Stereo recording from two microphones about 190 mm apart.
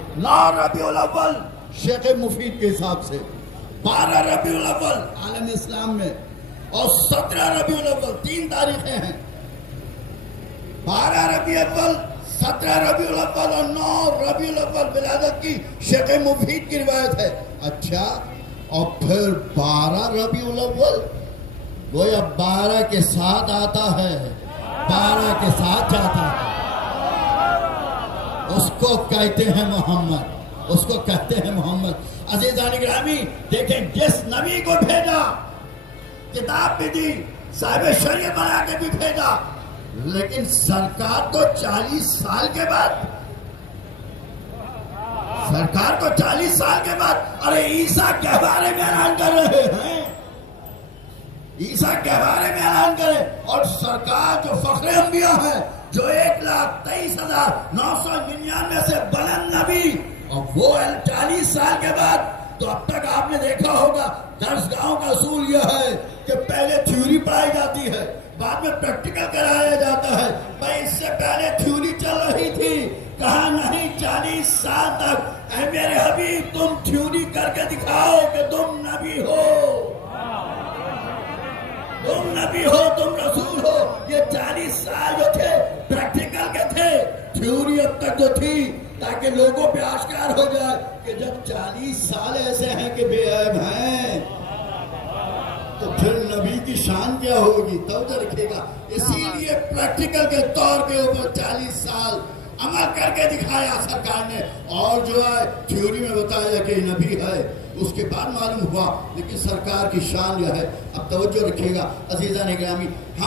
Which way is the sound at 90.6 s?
55° right (ahead or behind).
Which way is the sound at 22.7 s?
40° right (ahead or behind).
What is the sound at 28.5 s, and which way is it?
A man's voice, 45° right (ahead or behind).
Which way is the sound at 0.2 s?
10° right (ahead or behind).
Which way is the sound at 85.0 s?
60° right (ahead or behind).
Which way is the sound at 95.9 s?
40° right (ahead or behind).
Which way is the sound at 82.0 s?
55° right (ahead or behind).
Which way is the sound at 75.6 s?
50° right (ahead or behind).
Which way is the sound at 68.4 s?
55° right (ahead or behind).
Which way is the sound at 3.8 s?
45° right (ahead or behind).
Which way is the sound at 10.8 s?
40° right (ahead or behind).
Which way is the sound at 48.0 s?
30° right (ahead or behind).